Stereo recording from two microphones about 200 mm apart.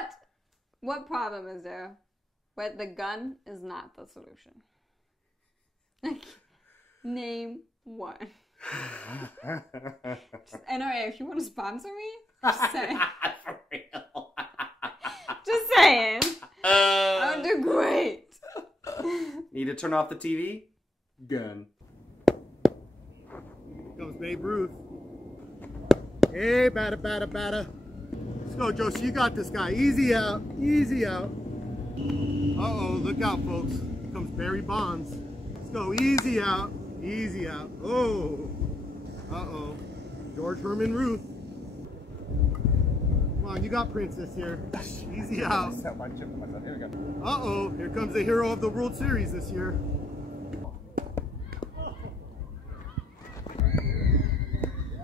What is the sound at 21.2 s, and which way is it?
Speech, 20° left (ahead or behind).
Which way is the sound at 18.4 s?
15° left (ahead or behind).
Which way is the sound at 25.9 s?
Centre (ahead or behind).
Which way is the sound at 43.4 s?
Centre (ahead or behind).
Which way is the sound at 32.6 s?
Centre (ahead or behind).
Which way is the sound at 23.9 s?
Centre (ahead or behind).